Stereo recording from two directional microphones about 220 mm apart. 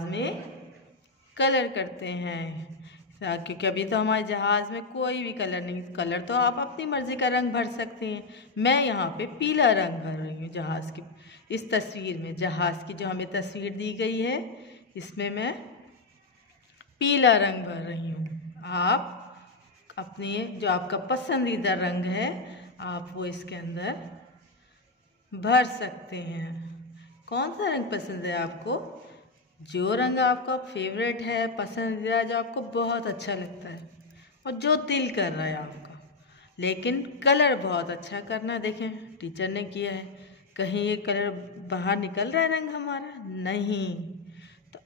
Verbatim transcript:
में कलर करते हैं, क्योंकि अभी तो हमारे जहाज़ में कोई भी कलर नहीं। कलर तो आप अपनी मर्ज़ी का रंग भर सकते हैं। मैं यहाँ पे पीला रंग भर रही हूँ जहाज़ की। इस तस्वीर में जहाज़ की जो हमें तस्वीर दी गई है, इसमें मैं पीला रंग भर रही हूँ। आप अपने जो आपका पसंदीदा रंग है आप वो इसके अंदर भर सकते हैं। कौन सा रंग पसंद है आपको? जो रंग आपका फेवरेट है, पसंदीदा, जो आपको बहुत अच्छा लगता है और जो दिल कर रहा है आपका, लेकिन कलर बहुत अच्छा करना। देखें टीचर ने किया है, कहीं ये कलर बाहर निकल रहा है रंग हमारा नहीं। तो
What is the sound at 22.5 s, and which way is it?
Speech, 50° left (ahead or behind).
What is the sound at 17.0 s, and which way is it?
Speech, 55° left (ahead or behind).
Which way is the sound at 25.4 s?
50° left (ahead or behind).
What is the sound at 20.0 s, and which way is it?
Speech, 50° left (ahead or behind).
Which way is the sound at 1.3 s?
55° left (ahead or behind).